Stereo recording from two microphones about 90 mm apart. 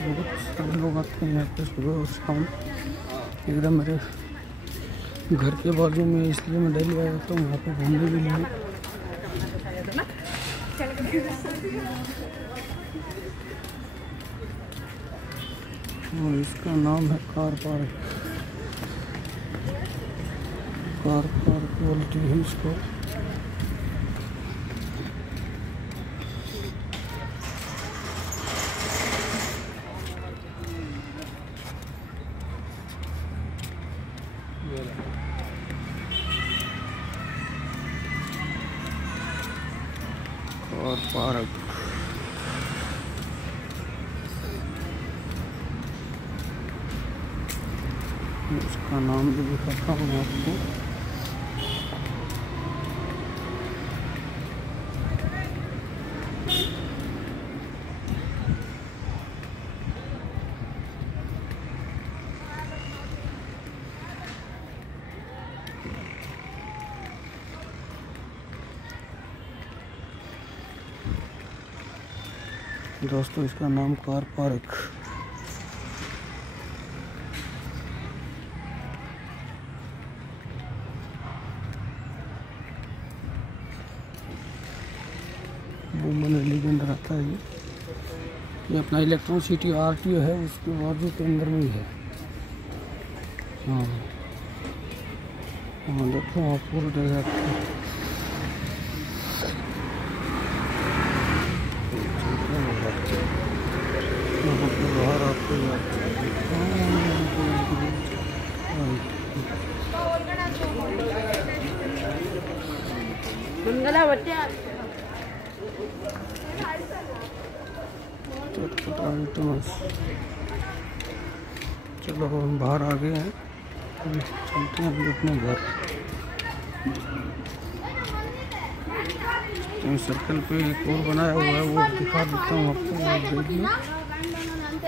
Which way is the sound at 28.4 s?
Centre (ahead or behind).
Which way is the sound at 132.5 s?
50° right (ahead or behind).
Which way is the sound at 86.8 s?
45° right (ahead or behind).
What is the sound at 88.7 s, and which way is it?
Speech, 55° right (ahead or behind).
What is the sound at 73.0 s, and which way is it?
Speech, 25° right (ahead or behind).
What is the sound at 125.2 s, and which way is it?
A child's voice, 15° right (ahead or behind).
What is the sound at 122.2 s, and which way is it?
Speech, 25° right (ahead or behind).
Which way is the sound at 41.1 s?
15° right (ahead or behind).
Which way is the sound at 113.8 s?
20° right (ahead or behind).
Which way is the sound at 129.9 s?
20° right (ahead or behind).